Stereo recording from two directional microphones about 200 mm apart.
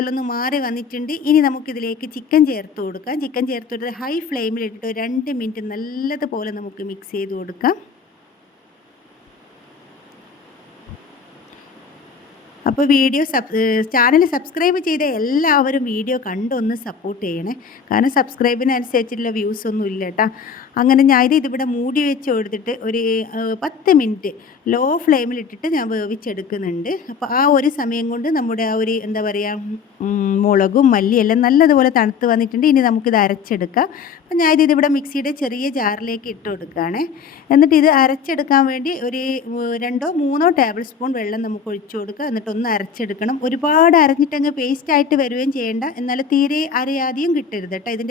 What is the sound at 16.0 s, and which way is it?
A woman's voice, 45° left (ahead or behind).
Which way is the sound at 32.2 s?
45° left (ahead or behind).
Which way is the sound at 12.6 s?
45° left (ahead or behind).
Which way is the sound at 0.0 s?
45° left (ahead or behind).